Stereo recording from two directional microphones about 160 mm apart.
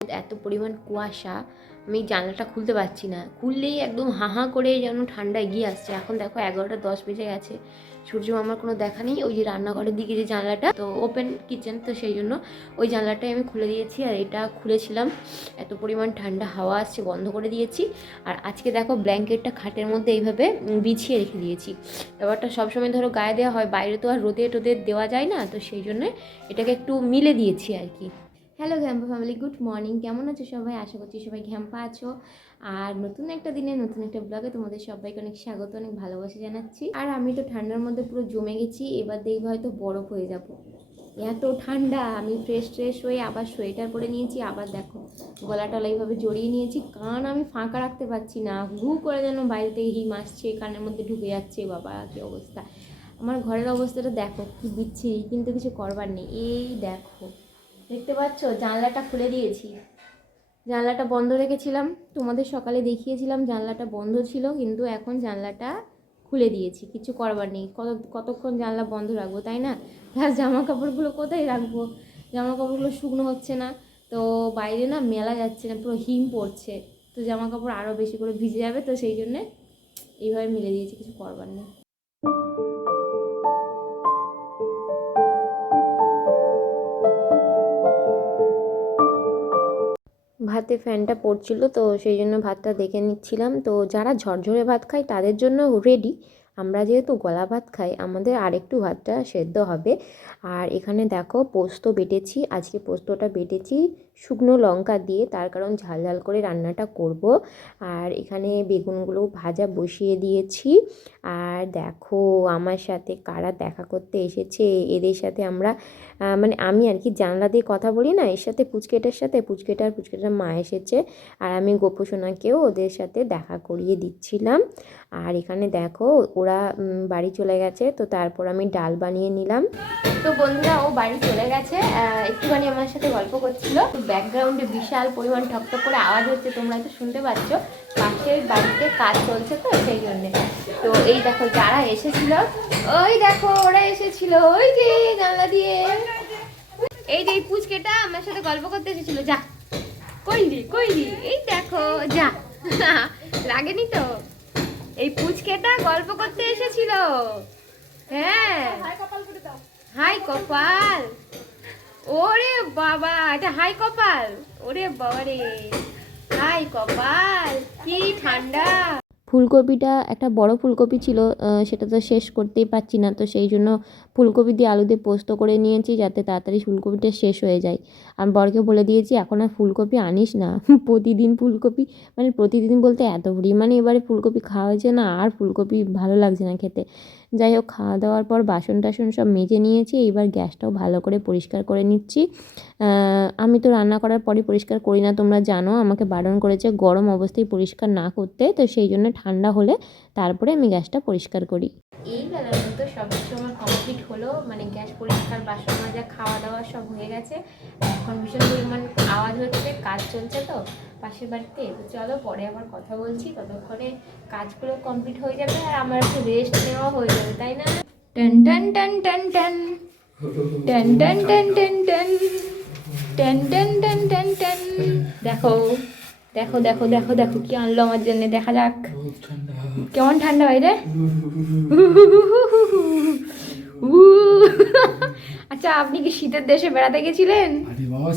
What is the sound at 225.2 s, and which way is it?
A woman's voice, centre (ahead or behind).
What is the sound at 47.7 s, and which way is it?
A woman's voice, 5° right (ahead or behind).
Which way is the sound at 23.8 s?
Centre (ahead or behind).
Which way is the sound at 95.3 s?
10° left (ahead or behind).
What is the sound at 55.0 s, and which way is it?
A woman's voice, 15° right (ahead or behind).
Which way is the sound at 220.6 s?
5° right (ahead or behind).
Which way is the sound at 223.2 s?
Centre (ahead or behind).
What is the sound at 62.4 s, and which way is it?
A woman's voice, 25° right (ahead or behind).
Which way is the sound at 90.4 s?
15° left (ahead or behind).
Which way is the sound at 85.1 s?
5° left (ahead or behind).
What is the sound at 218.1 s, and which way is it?
A woman's voice, centre (ahead or behind).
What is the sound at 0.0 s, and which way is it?
A woman's voice, centre (ahead or behind).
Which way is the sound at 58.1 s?
30° left (ahead or behind).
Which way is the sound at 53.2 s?
5° right (ahead or behind).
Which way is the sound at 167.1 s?
15° right (ahead or behind).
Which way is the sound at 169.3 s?
20° left (ahead or behind).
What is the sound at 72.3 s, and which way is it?
A woman's voice, centre (ahead or behind).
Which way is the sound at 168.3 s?
15° right (ahead or behind).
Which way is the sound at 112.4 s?
10° left (ahead or behind).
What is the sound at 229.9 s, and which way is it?
A woman's voice, centre (ahead or behind).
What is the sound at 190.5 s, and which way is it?
Speech, 25° left (ahead or behind).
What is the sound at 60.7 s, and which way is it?
A woman's voice, 5° left (ahead or behind).